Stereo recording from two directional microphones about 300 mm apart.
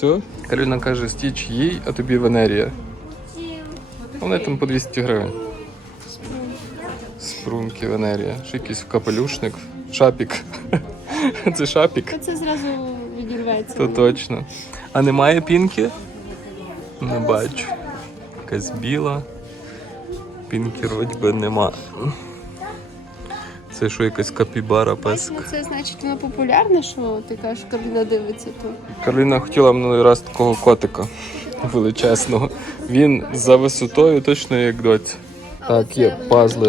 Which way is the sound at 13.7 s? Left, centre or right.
Centre.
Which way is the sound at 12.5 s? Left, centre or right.
Left.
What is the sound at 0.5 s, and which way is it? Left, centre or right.
Speech, centre.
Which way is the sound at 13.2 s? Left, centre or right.
Left.